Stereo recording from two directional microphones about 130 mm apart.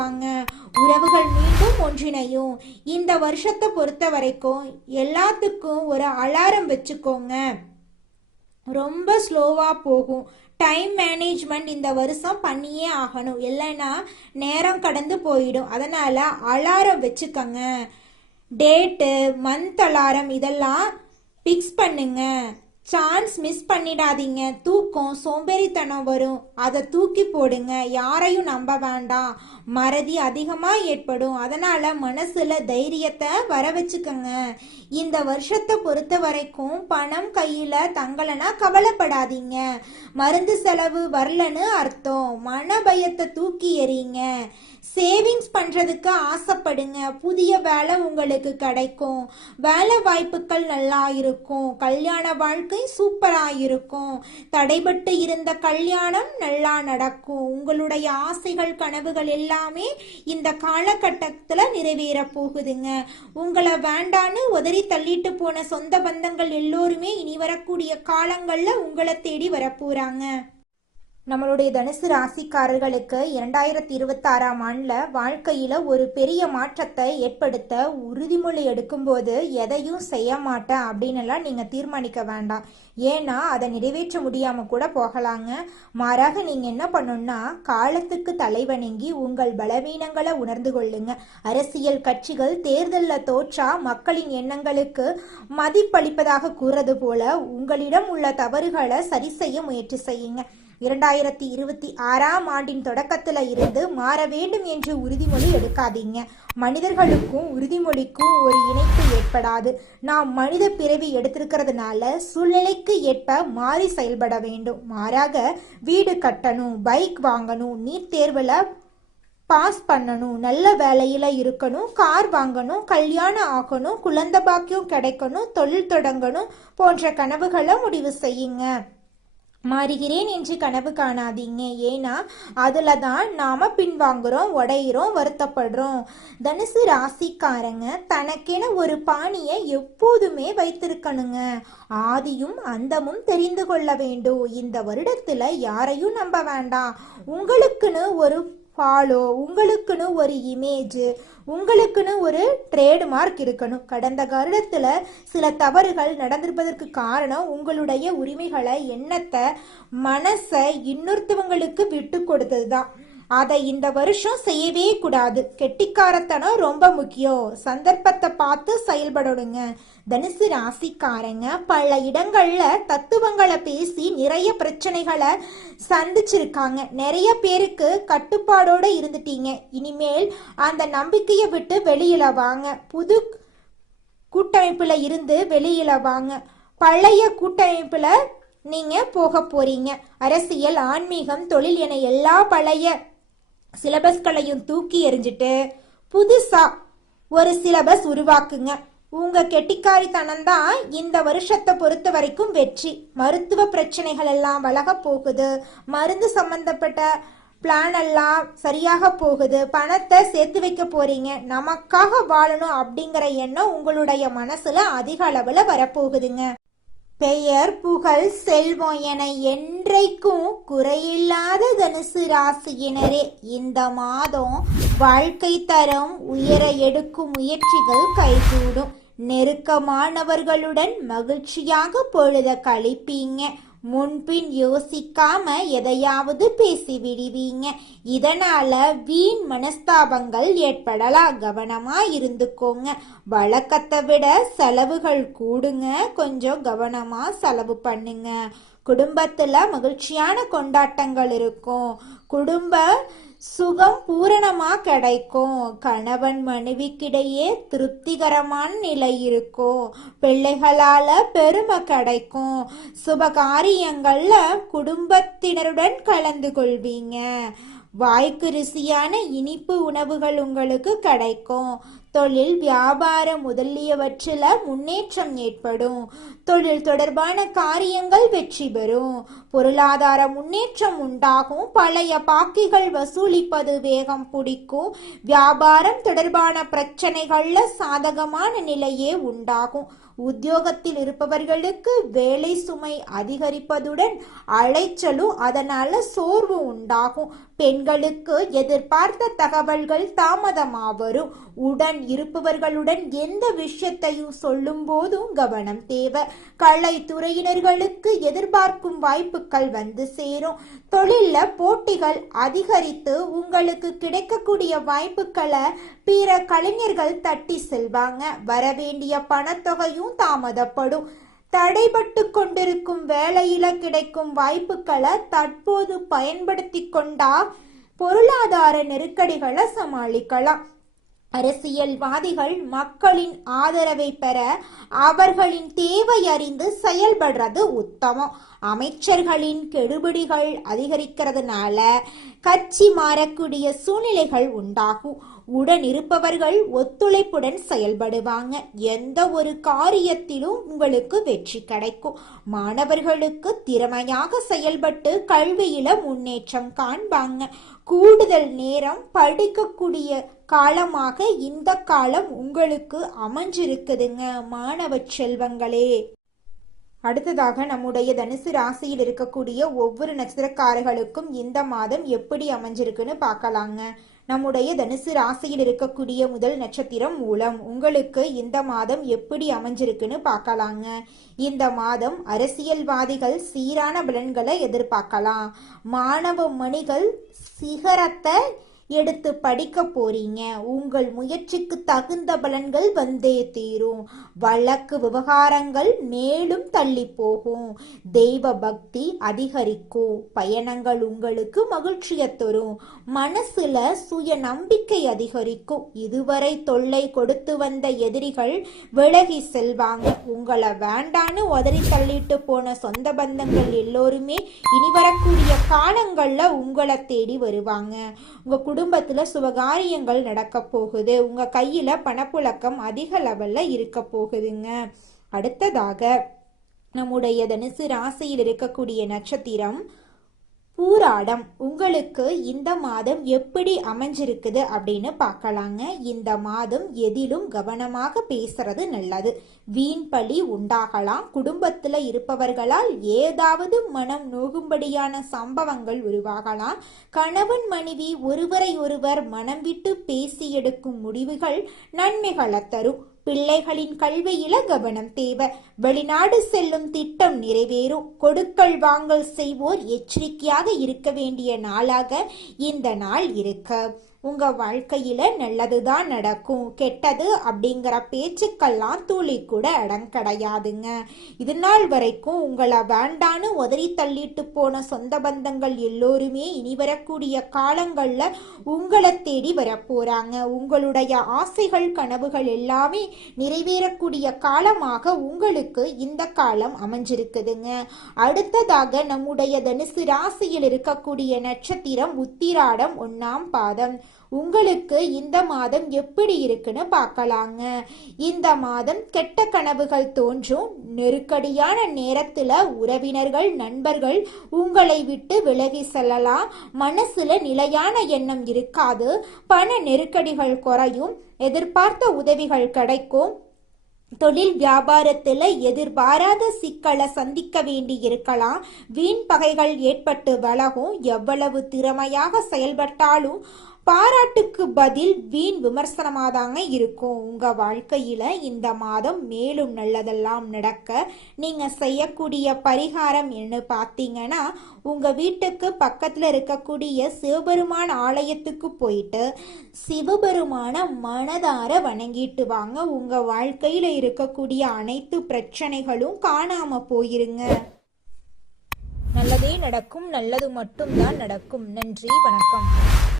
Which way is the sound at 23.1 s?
40° right (ahead or behind).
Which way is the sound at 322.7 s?
25° right (ahead or behind).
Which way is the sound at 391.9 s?
30° right (ahead or behind).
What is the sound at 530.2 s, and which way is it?
A woman's voice, 55° right (ahead or behind).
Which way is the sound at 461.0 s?
45° right (ahead or behind).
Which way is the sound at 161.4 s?
35° right (ahead or behind).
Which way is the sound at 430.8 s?
20° right (ahead or behind).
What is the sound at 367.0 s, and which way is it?
Speech, 35° right (ahead or behind).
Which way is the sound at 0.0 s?
45° right (ahead or behind).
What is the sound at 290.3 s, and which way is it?
A woman's voice, 25° right (ahead or behind).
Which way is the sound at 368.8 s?
30° right (ahead or behind).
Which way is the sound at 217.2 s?
30° right (ahead or behind).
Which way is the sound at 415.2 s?
Centre (ahead or behind).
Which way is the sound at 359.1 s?
30° right (ahead or behind).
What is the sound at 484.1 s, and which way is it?
A woman's voice, 35° right (ahead or behind).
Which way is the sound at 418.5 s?
35° right (ahead or behind).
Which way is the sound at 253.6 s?
30° right (ahead or behind).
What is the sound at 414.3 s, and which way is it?
Speech, centre (ahead or behind).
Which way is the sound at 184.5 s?
40° right (ahead or behind).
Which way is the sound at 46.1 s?
40° right (ahead or behind).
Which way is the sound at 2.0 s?
45° right (ahead or behind).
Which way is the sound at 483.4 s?
25° right (ahead or behind).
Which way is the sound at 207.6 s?
35° right (ahead or behind).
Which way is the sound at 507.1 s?
40° right (ahead or behind).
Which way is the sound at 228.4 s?
Centre (ahead or behind).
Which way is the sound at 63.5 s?
45° right (ahead or behind).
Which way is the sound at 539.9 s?
35° right (ahead or behind).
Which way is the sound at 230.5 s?
30° right (ahead or behind).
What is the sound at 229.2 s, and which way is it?
A woman's voice, 30° right (ahead or behind).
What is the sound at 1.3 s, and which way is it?
Ding, centre (ahead or behind).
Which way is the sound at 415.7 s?
45° right (ahead or behind).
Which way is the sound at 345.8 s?
35° right (ahead or behind).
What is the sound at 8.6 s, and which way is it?
A woman's voice, 45° right (ahead or behind).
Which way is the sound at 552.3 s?
Centre (ahead or behind).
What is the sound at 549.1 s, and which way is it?
Speech, 30° right (ahead or behind).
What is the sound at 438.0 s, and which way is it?
A woman's voice, 40° right (ahead or behind).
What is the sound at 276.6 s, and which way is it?
A woman's voice, 30° right (ahead or behind).